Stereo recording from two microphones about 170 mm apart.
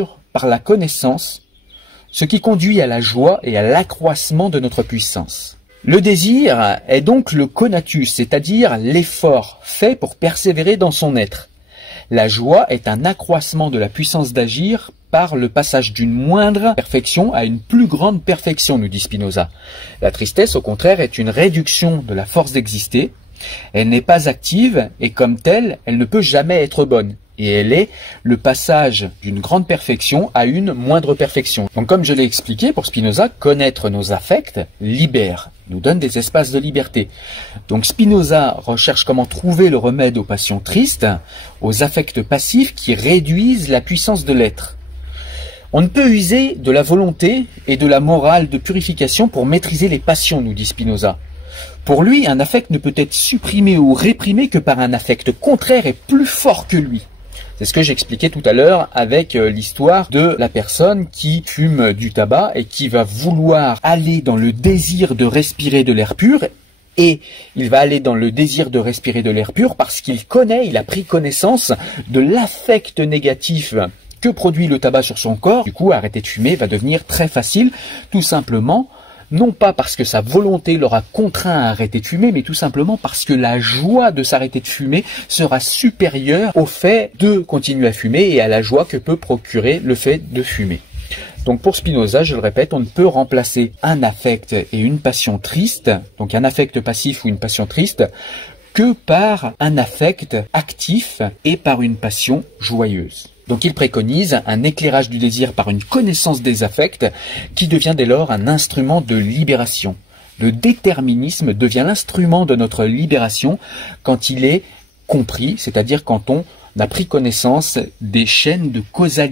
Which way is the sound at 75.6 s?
20° right (ahead or behind).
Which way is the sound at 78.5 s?
25° right (ahead or behind).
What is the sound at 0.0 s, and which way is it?
Speech, 25° right (ahead or behind).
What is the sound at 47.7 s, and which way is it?
Speech, 25° right (ahead or behind).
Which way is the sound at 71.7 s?
25° right (ahead or behind).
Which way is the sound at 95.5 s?
35° right (ahead or behind).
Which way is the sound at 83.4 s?
15° right (ahead or behind).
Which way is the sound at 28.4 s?
30° right (ahead or behind).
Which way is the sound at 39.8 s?
30° right (ahead or behind).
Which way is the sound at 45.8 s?
20° right (ahead or behind).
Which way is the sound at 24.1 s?
25° right (ahead or behind).